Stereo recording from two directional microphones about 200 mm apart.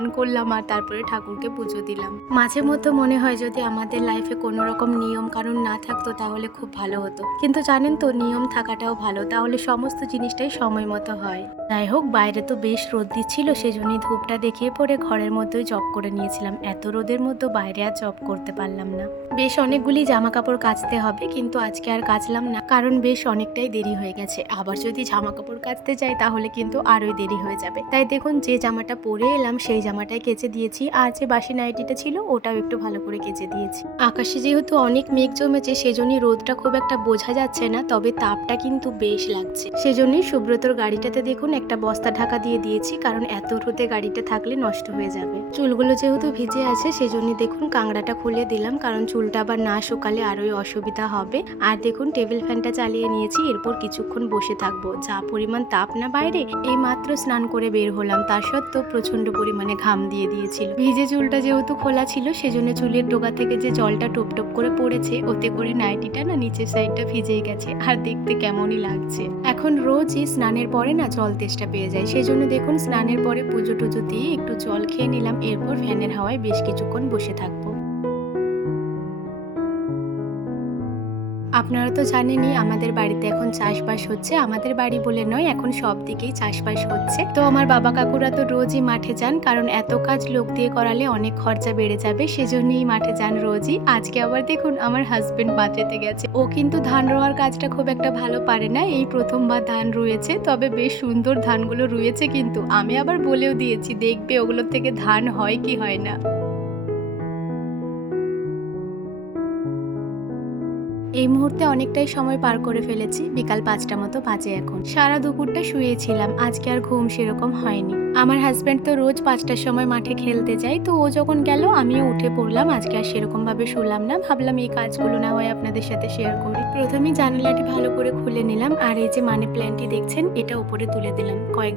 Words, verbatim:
করলাম আর তারপরে ঠাকুরকে পুজো দিলাম। মাঝে মধ্যে মনে হয় যদি আমাদের লাইফে কোনো রকম নিয়ম কানুন না থাকতো তাহলে খুব ভালো হতো, কিন্তু জানেন তো নিয়ম থাকাটাও ভালো, তাহলে সমস্ত জিনিসটাই সময় মতো হয়। যাই হোক, বাইরে তো বেশ রোদ দিচ্ছিল, সেজন্যই ধূপটা দেখিয়ে পরে ঘরের মধ্যেই জব করে নিয়েছিলাম। এত রোদের মধ্যে বাইরে আর জব করতে পারলাম না। বেশ অনেকগুলি জামা কাপড় কাচতে হবে, কিন্তু আজকে আর কাচলাম না, কারণ বেশ অনেকটাই দেরি হয়ে গেছে। আবার যদি জামা কাপড় কাচতে যাই তাহলে কিন্তু আরোই দেরি হয়ে যাবে। তাই দেখুন, যে জামাটা পরে এলাম সেই জামাটাই কেচে দিয়েছি, আর যে বাসি নাইটিটা ছিল ওটাও একটু ভালো করে কেচে দিয়েছি। আকাশে যেহেতু অনেক মেঘ জমেছে সেজন্যই রোদটা খুব একটা বোঝা যাচ্ছে না, তবে তাপটা কিন্তু বেশ লাগছে। সেজন্যই সুব্রতর গাড়িটাতে দেখুন একটা বস্তা ঢাকা দিয়ে দিয়েছি, কারণ এত রোদে গাড়িটা থাকলে নষ্ট হয়ে যাবে। চুলগুলো যেহেতু ভিজে আছে সেজন্যই দেখুন কাংড়াটা খুলে দিলাম, কারণ চুলটা আবার না শুকালে আরোই অসুবিধা হবে। আর দেখুন টেবিল ফ্যানটা চালিয়ে নিয়েছি, এরপর কিছুক্ষণ বসে থাকবো। যা পরিমাণ তাপ না বাইরে, এই মাত্র স্নান করে বের হলাম, তার সত্ত্বেও প্রচন্ড পরিমাণে ঘাম দিয়ে দিয়েছিল। ভিজে চুলটা যেহেতু খোলা ছিল সেজন্য চুলের ডোকা থেকে যে জলটা টপ টপ করে পড়েছে, ওতে করে নাইটিটা না নিচের সাইডটা ভিজেই গেছে, আর দেখতে কেমনই লাগছে। এখন রোজই স্নানের পরে না জল তেষ্টা পেয়ে যায়, সেজন্য দেখুন স্নানের পরে পুজো টুজো দিয়ে একটু জল খেয়ে নিলাম, এরপর ফ্যানের হাওয়ায় বেশ কিছুক্ষণ বসে থাকবো। আপনারা তো জানেনই আমাদের বাড়িতে এখন চাষবাস হচ্ছে, আমাদের বাড়ি বলে নয়, এখন সব দিকেই চাষবাস হচ্ছে। তো আমার বাবা কাকুরা তো রোজই মাঠে যান, কারণ এত কাজ লোক দিয়ে করালে অনেক খরচা বেড়ে যাবে, সেজন্যই মাঠে যান রোজই। আজকে আবার দেখুন আমার হাজবেন্ড মাঠেতে গেছে। ও কিন্তু ধান রোয়ার কাজটা খুব একটা ভালো পারে না, এই প্রথমবার ধান রুয়েছে, তবে বেশ সুন্দর ধানগুলো রুয়েছে। কিন্তু আমি আবার বলেও দিয়েছি দেখবে ওগুলোর থেকে ধান হয় কি হয় না। এই মুহূর্তে অনেকটাই সময় পার করে ফেলেছি, বিকাল পাঁচটা মতো বাজে এখন। সারা দুপুরটা শুয়েছিলাম, আজকে আর ঘুম সেরকম হয়নি। আমার হাজব্যান্ড তো রোজ পাঁচটার সময় মাঠে খেলতে যায়, তো ও যখন গেল আমিও উঠে পড়লাম। আজকে আর সেরকম ভাবে শুলাম না, ভাবলাম এই কাজগুলো না হয় আপনাদের সাথে শেয়ার করি। প্রথমেই জানালাটি ভালো করে খুলে নিলাম, আর এই যে মানি প্ল্যান্টটি দেখছেন এটা উপরে তুলে দিলাম। কয়েক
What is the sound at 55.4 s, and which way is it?
Speech, 10° right (ahead or behind).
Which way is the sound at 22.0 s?
25° right (ahead or behind).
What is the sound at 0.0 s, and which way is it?
Speech, 20° right (ahead or behind).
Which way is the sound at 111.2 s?
20° right (ahead or behind).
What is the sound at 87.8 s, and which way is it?
A woman's voice, 20° right (ahead or behind).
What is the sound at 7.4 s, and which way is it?
Speech, 25° right (ahead or behind).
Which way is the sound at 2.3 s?
20° right (ahead or behind).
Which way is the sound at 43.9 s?
15° right (ahead or behind).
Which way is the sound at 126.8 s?
30° right (ahead or behind).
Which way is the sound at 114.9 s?
20° right (ahead or behind).